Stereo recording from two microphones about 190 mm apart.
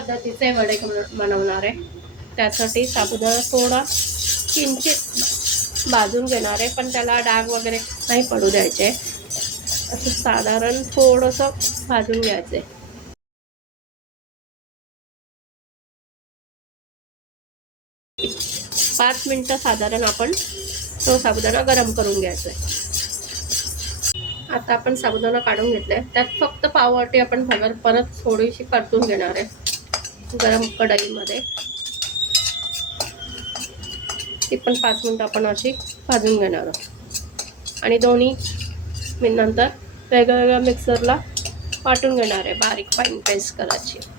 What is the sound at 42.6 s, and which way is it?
A woman's voice, 55° right (ahead or behind).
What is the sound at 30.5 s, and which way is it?
Speech, 50° right (ahead or behind).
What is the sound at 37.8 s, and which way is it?
Speech, 45° right (ahead or behind).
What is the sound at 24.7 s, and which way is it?
A woman's voice, 55° right (ahead or behind).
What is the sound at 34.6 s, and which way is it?
Speech, 45° right (ahead or behind).